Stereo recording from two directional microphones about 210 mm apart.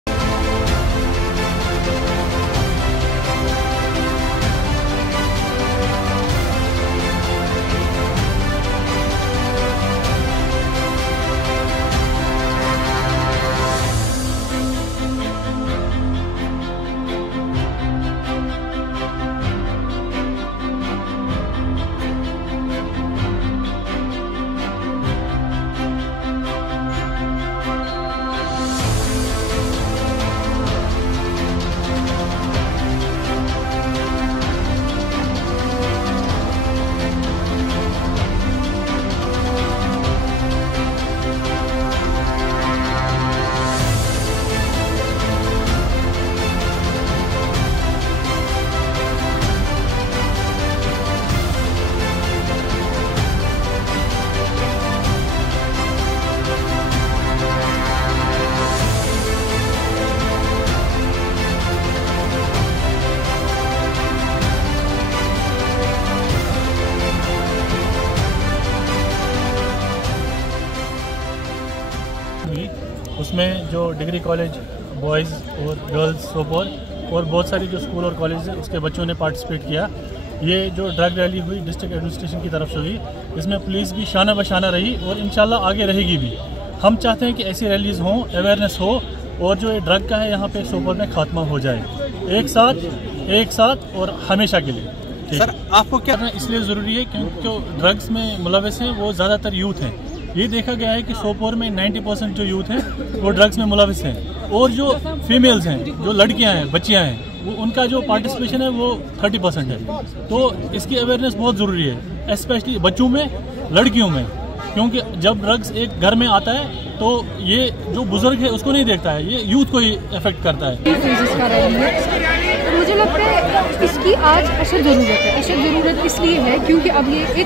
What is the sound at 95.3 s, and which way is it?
A man's voice, 30° left (ahead or behind).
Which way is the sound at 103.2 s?
15° right (ahead or behind).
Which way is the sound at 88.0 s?
5° right (ahead or behind).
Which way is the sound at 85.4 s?
5° right (ahead or behind).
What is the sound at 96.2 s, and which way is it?
Speech, 20° right (ahead or behind).